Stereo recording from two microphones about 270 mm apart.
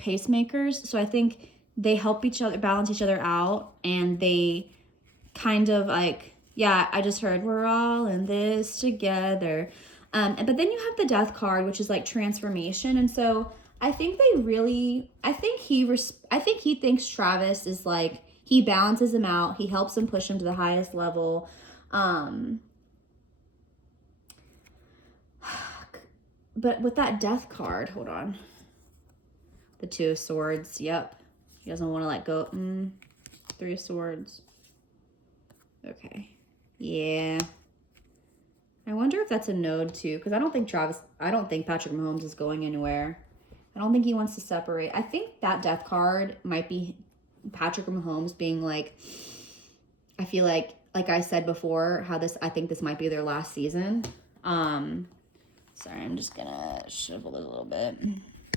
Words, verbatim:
pacemakers. So I think they help each other, balance each other out, and they kind of like, yeah, I just heard, we're all in this together. Um, but then you have the death card, which is like transformation. And so I think they really, I think he, res- I think he thinks Travis is like, he balances him out. He helps him push him to the highest level. Um, but with that death card, hold on. The two of swords. Yep. He doesn't want to let go. Mm, three of swords. Okay. Yeah. I wonder if that's a node too, because I don't think Travis, I don't think Patrick Mahomes is going anywhere. I don't think he wants to separate. I think that death card might be Patrick Mahomes being like, I feel like, like I said before, how this, I think this might be their last season. Um, sorry, I'm just gonna shovel it a little bit.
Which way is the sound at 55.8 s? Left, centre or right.
Centre.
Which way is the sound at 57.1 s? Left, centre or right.
Left.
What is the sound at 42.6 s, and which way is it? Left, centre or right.
A woman's voice, centre.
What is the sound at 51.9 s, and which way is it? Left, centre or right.
Speech, centre.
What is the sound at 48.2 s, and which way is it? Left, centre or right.
Speech, centre.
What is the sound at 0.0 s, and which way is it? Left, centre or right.
Speech, centre.